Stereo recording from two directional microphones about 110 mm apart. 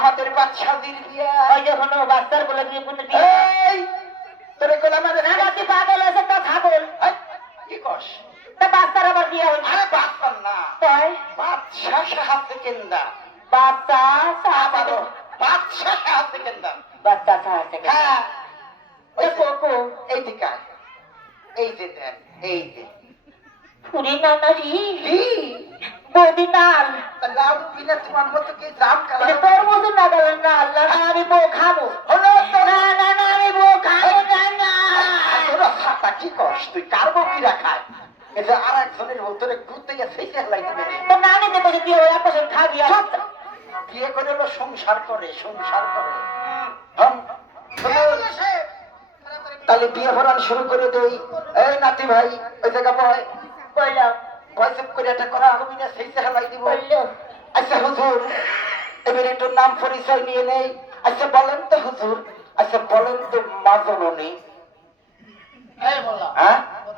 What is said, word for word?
হাতের বাচ্চাদের বিয়া ওই যে হলো বাচ্চার বলে দিয়ে কোন বিয়া এই তোরে কল আমাদের নাগাতি পাগল আছে তা ছাগল কি কস তা বাচ্চার আবার বিয়া হল আরে বাচ্চা না তাই বাচ্চা সাহাব সেকেন্ডা বাচ্চা সাহাব বাচ্চা সাহাব সেকেন্ডা বাচ্চা সাহাব সেকেন্ডা হ্যাঁ ওই কোকো এই দিকে এই যে দেখ এই যে পুরি নানারি বদিনাল লাউ বিনা তোমার মতো কি জাম কালা তোর মতো না গেল না আল্লাহ আমি বউ খাবো হলো তো না না না আমি বউ খাবো না না তোর ছাতা কি করছ তুই কার বউ কি রাখায় এটা আরেকজনের বউ তোরে ঘুরতে গিয়ে ফেসে লাইতে দেবে তো না নে দেবে তুই ওই আপসন খাবি বিয়ে করে হলো সংসার করে সংসার করে হম তাহলে বিয়ে ভরান শুরু করে দেই এই নাতি ভাই ওই জায়গা পয় কইলা পয়সা করে একটা কথা কবি না সেই হালাই দিব আচ্ছা হুজুর এবারে একটু নাম পরিচয় নিয়ে নেই আচ্ছা বলেন তো হুজুর আচ্ছা বলেন তো মা জননী এই বলা হ্যাঁ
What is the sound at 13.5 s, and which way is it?
Speech, 40° left (ahead or behind).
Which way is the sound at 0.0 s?
40° left (ahead or behind).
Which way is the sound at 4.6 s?
40° left (ahead or behind).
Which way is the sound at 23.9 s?
40° left (ahead or behind).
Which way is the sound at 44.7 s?
40° left (ahead or behind).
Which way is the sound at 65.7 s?
35° left (ahead or behind).